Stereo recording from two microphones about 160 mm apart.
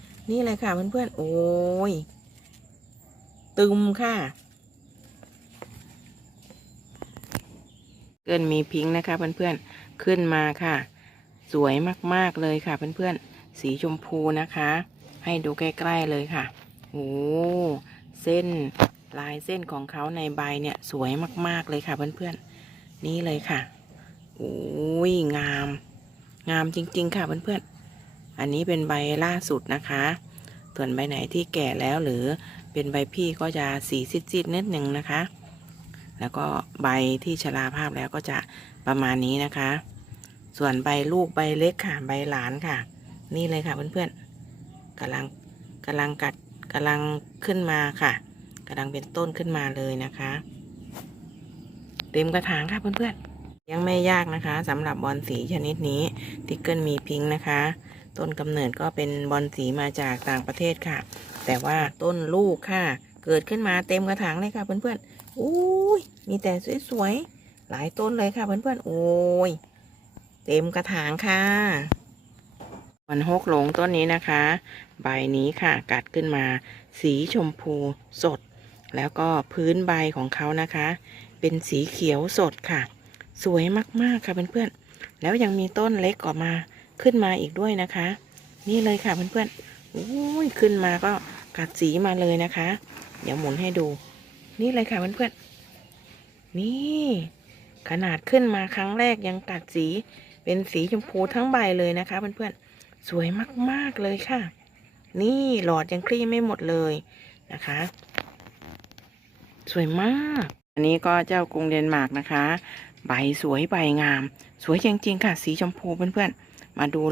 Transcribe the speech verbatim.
นี่เลยค่ะเพื่อนๆโอ้ยตึมค่ะเกินมีพิงค์นะคะเพื่อนๆขึ้นมาค่ะสวยมากๆเลยค่ะเพื่อนๆสีชมพูนะคะให้ดูใกล้ๆเลยค่ะโอ้เส้นลายเส้นของเขาในใบเนี่ยสวยมากๆเลยค่ะเพื่อนๆนี่เลยค่ะโอ้ยงามงามจริงๆค่ะเพื่อนๆอันนี้เป็นใบล่าสุดนะคะส่วนใบไหนที่แก่แล้วหรือเป็นใบพี่ก็จะสีซีดๆนิดหนึ่งนะคะแล้วก็ใบที่ชราภาพแล้วก็จะประมาณนี้นะคะส่วนใบลูกใบเล็กค่ะใบหลานค่ะนี่เลยค่ะเพื่อนๆกำลังกำลังกัดกำลังขึ้นมาค่ะกำลังเป็นต้นขึ้นมาเลยนะคะเต็มกระถางค่ะเพื่อนๆยังไม่ยากนะคะสำหรับบอนสีชนิดนี้ทิกเกิลมีพิงค์นะคะต้นกำเนิดก็เป็นบอนสีมาจากต่างประเทศค่ะแต่ว่าต้นลูกค่ะเกิดขึ้นมาเต็มกระถางเลยค่ะเพื่อนๆอุ้ยมีแต่สวยๆหลายต้นเลยค่ะเพื่อนๆโอ้ยเต็มกระถางค่ะมันฮกหลงต้นนี้นะคะใบนี้ค่ะกัดขึ้นมาสีชมพูสดแล้วก็พื้นใบของเขานะคะเป็นสีเขียวสดค่ะสวยมากๆค่ะเพื่อนๆแล้วยังมีต้นเล็กออกมาขึ้นมาอีกด้วยนะคะนี่เลยค่ะเพื่อนๆอุ้ยขึ้นมาก็กัดสีมาเลยนะคะเดี๋ยวหมุนให้ดูนี่เลยค่ะเพื่อนๆนี่ขนาดขึ้นมาครั้งแรกยังกัดสีเป็นสีชมพูทั้งใบเลยนะคะเพื่อนๆสวยมากๆเลยค่ะนี่หลอดยังคลี่ไม่หมดเลยนะคะสวยมากอันนี้ก็เจ้ากรุงเดนมาร์กนะคะใบสวยใบงามสวยจริงๆค่ะสีชมพูเพื่อนๆมาดู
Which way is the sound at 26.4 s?
Centre (ahead or behind).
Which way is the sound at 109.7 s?
5° left (ahead or behind).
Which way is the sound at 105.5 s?
10° left (ahead or behind).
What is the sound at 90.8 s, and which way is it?
Speech, 15° right (ahead or behind).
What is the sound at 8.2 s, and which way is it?
Speech, centre (ahead or behind).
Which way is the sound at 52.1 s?
5° left (ahead or behind).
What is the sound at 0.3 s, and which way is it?
Speech, centre (ahead or behind).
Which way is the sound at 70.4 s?
5° right (ahead or behind).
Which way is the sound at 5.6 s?
30° left (ahead or behind).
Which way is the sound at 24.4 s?
5° right (ahead or behind).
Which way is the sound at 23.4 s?
Centre (ahead or behind).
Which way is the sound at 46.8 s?
5° right (ahead or behind).